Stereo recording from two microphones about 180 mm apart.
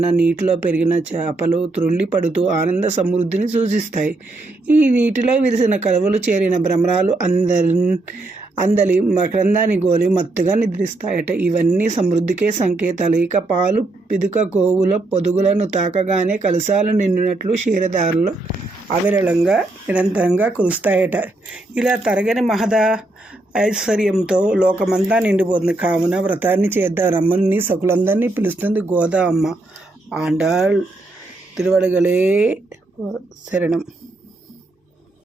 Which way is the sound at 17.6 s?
45° right (ahead or behind).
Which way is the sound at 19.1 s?
10° right (ahead or behind).